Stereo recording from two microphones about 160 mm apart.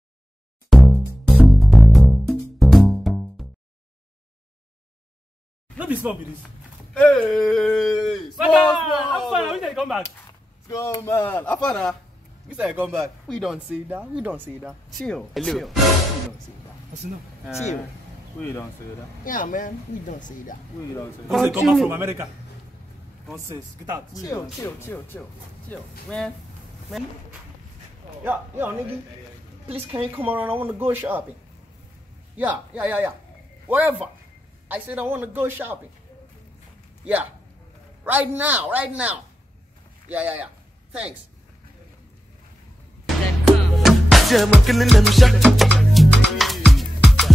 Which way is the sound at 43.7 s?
Centre (ahead or behind).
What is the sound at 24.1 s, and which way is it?
Speech, 20° left (ahead or behind).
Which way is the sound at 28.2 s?
15° right (ahead or behind).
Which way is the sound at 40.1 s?
10° right (ahead or behind).